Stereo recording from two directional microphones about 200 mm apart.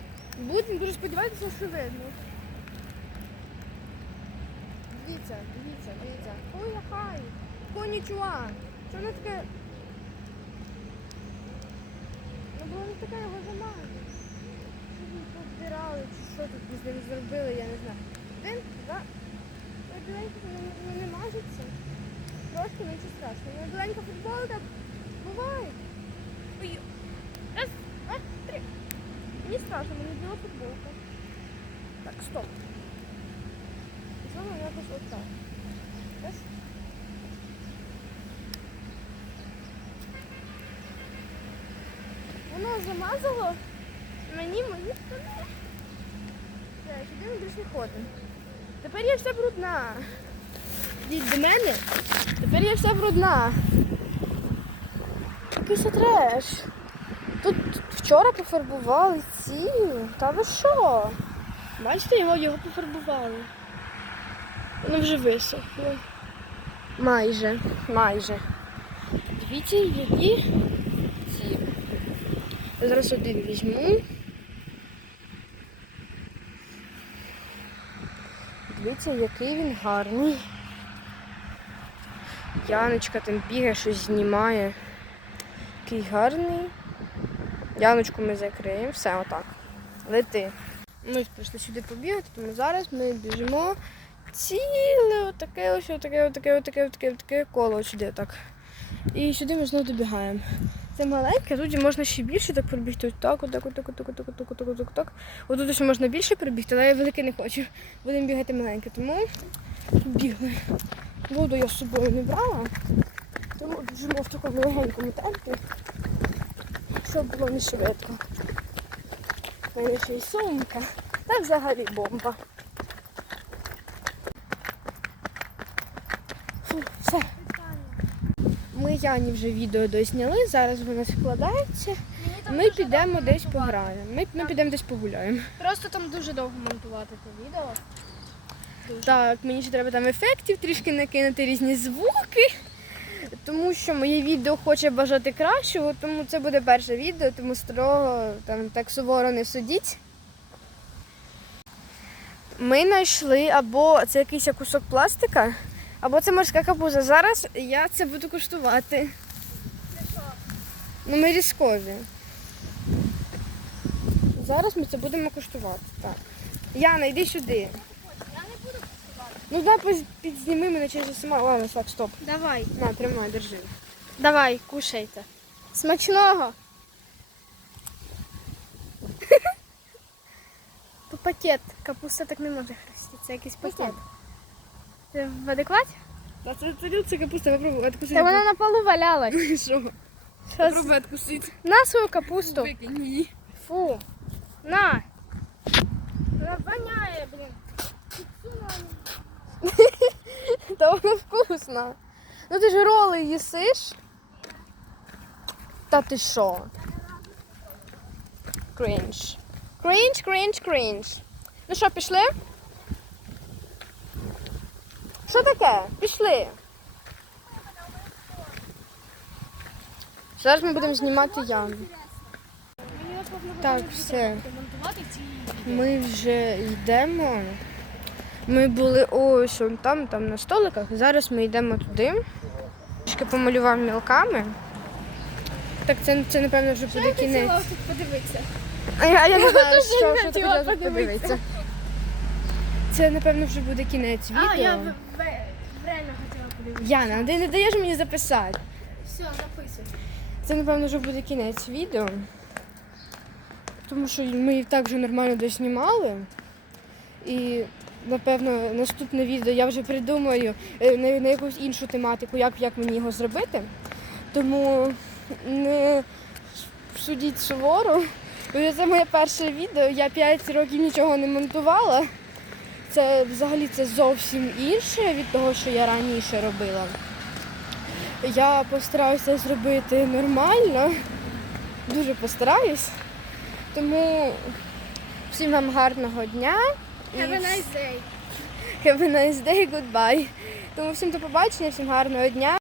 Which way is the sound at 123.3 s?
5° left (ahead or behind).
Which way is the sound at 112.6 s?
5° left (ahead or behind).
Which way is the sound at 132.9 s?
45° right (ahead or behind).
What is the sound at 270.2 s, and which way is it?
Speech, 40° right (ahead or behind).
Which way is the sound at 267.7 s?
30° right (ahead or behind).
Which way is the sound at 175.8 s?
15° right (ahead or behind).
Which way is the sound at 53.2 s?
20° right (ahead or behind).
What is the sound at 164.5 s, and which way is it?
Speech, 25° right (ahead or behind).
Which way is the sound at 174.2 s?
5° right (ahead or behind).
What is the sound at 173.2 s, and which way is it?
Speech, 30° right (ahead or behind).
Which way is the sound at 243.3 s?
40° right (ahead or behind).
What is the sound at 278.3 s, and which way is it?
Speech, 35° right (ahead or behind).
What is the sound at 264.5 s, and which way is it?
A woman's voice, 15° right (ahead or behind).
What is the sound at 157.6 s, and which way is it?
Speech, 50° right (ahead or behind).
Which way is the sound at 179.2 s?
10° right (ahead or behind).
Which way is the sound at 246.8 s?
50° right (ahead or behind).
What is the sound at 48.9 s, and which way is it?
Speech, 5° left (ahead or behind).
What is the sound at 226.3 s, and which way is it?
Speech, 55° right (ahead or behind).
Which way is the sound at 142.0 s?
35° right (ahead or behind).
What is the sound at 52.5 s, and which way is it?
Speech, 25° right (ahead or behind).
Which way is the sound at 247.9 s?
50° right (ahead or behind).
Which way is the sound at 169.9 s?
40° right (ahead or behind).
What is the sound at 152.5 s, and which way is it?
Speech, centre (ahead or behind).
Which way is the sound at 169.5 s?
30° right (ahead or behind).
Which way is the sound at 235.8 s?
30° right (ahead or behind).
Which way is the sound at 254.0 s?
20° right (ahead or behind).